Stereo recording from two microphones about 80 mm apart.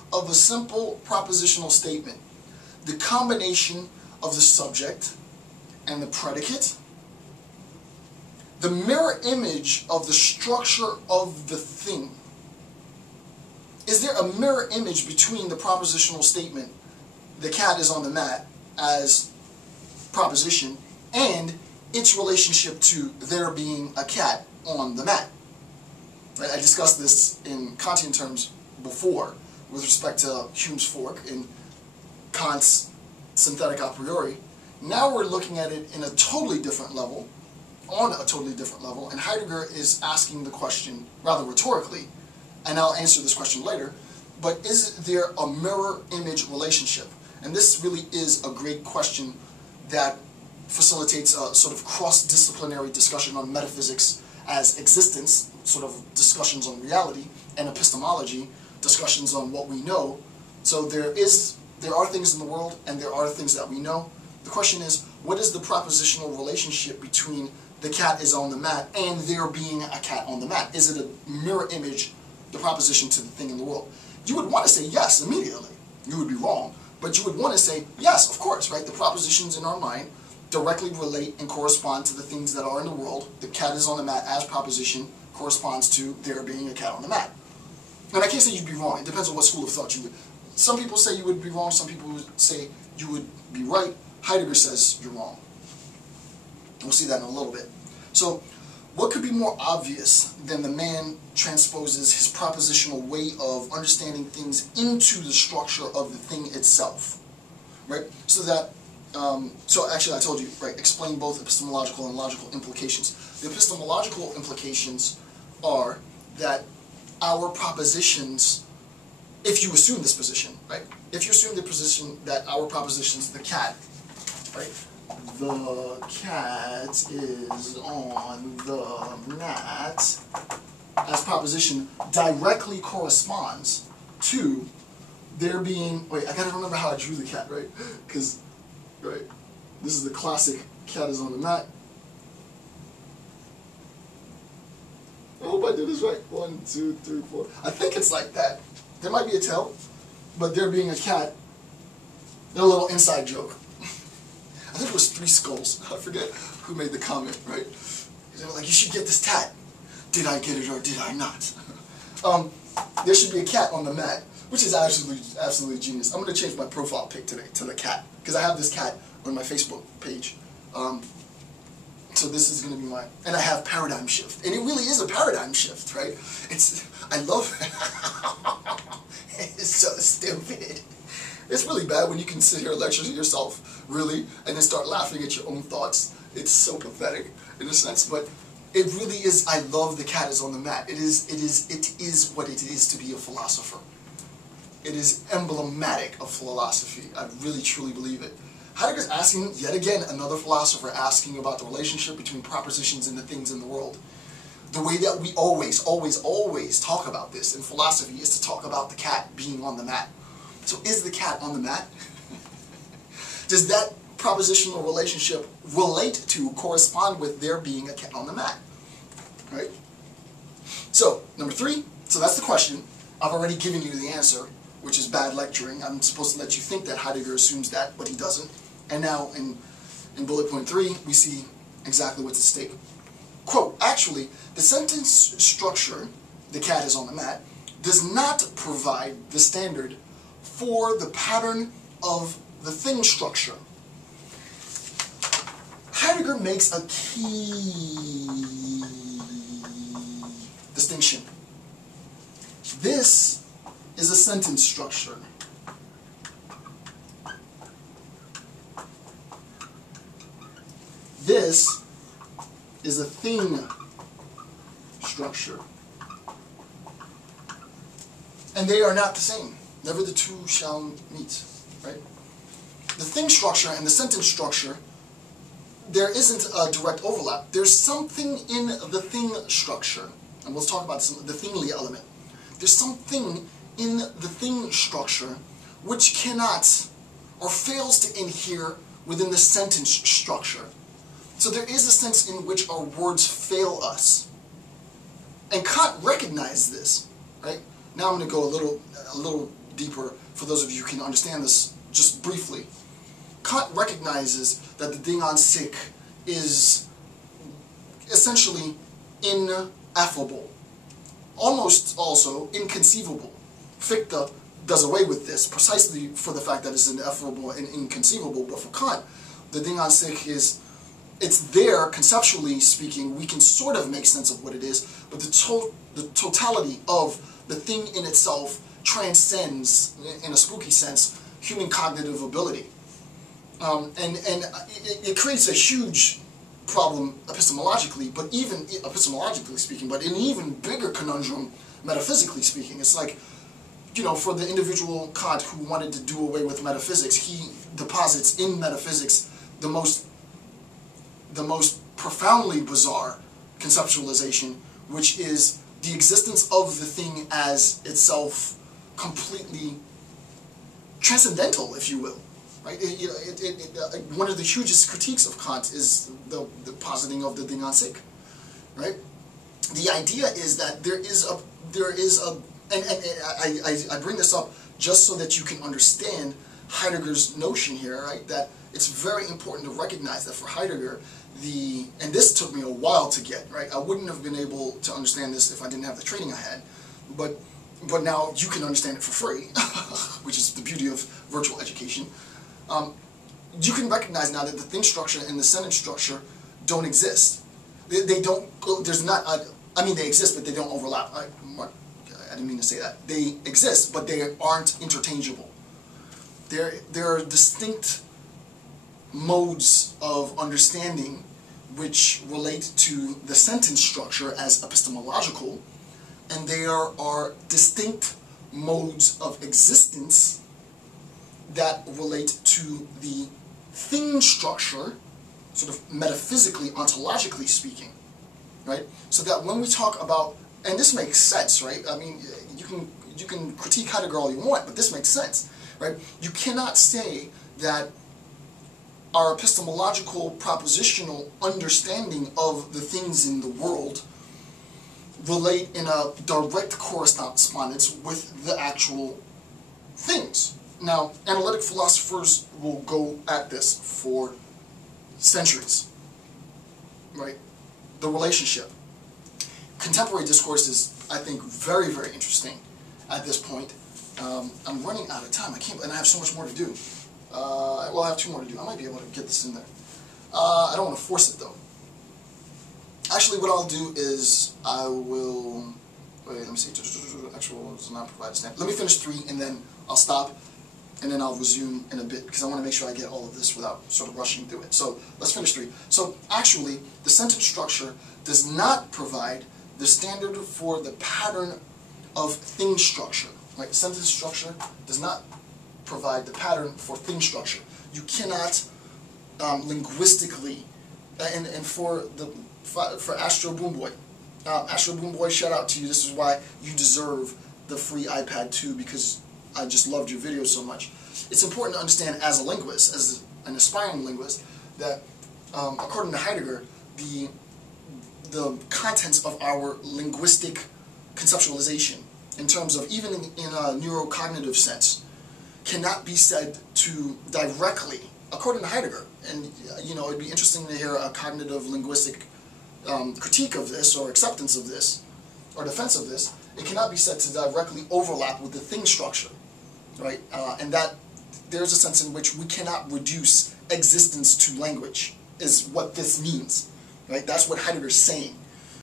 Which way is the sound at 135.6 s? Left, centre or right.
Centre.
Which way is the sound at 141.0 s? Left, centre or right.
Left.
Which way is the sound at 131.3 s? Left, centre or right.
Centre.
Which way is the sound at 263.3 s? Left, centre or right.
Centre.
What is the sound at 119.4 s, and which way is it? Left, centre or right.
A man's voice, centre.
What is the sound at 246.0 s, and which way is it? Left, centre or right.
A woman's voice, centre.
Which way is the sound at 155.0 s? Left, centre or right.
Centre.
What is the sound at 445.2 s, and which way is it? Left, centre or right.
Speech, centre.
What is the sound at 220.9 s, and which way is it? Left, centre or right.
Speech, centre.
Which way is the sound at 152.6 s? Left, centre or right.
Centre.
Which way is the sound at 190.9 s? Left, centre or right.
Centre.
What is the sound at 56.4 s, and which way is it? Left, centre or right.
A man's voice, centre.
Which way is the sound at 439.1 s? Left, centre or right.
Centre.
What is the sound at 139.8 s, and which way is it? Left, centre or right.
A man's voice, centre.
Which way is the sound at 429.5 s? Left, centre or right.
Centre.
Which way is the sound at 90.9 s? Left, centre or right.
Centre.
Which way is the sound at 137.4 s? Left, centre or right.
Centre.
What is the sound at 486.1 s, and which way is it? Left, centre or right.
Speech, centre.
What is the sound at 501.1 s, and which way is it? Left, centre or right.
A man's voice, centre.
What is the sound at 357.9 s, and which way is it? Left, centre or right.
Speech, centre.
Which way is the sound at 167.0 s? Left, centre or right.
Centre.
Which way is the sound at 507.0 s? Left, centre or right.
Centre.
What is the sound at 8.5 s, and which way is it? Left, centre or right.
Speech, centre.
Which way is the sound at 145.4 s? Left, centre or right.
Centre.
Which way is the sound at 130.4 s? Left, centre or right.
Centre.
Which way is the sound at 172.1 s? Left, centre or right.
Centre.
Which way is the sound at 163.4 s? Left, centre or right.
Centre.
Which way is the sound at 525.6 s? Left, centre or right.
Centre.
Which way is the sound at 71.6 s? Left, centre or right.
Centre.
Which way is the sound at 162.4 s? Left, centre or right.
Centre.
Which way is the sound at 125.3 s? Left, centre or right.
Centre.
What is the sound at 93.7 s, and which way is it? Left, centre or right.
A man's voice, centre.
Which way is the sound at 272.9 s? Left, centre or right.
Centre.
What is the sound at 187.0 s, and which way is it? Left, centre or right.
Speech, centre.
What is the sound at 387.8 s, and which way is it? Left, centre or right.
A man's voice, centre.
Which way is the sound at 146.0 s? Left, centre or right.
Centre.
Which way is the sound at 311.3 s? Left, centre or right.
Centre.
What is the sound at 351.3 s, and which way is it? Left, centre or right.
Speech, centre.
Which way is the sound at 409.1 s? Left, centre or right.
Centre.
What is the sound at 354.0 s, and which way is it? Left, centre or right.
Speech, centre.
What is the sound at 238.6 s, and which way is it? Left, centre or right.
Speech, centre.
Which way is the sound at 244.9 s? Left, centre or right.
Centre.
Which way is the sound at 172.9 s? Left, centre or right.
Centre.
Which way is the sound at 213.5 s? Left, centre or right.
Centre.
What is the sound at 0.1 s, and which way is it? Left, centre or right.
Speech, centre.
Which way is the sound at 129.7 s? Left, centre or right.
Centre.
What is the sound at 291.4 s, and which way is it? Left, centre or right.
Speech, centre.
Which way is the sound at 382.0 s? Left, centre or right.
Centre.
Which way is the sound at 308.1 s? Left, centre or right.
Centre.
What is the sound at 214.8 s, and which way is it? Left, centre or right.
A man's voice, centre.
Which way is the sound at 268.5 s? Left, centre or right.
Centre.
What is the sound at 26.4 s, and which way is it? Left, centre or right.
Speech, centre.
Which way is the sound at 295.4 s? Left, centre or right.
Centre.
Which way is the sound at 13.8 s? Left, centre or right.
Centre.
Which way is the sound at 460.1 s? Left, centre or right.
Centre.